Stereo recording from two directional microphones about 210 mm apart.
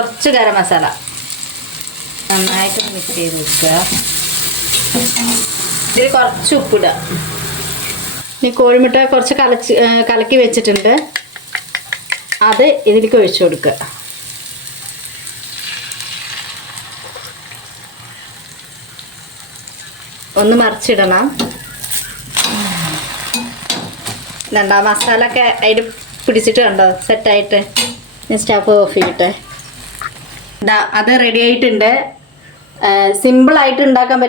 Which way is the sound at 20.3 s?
45° right (ahead or behind).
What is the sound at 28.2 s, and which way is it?
Speech, 20° right (ahead or behind).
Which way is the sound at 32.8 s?
15° right (ahead or behind).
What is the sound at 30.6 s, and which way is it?
A woman's voice, 50° right (ahead or behind).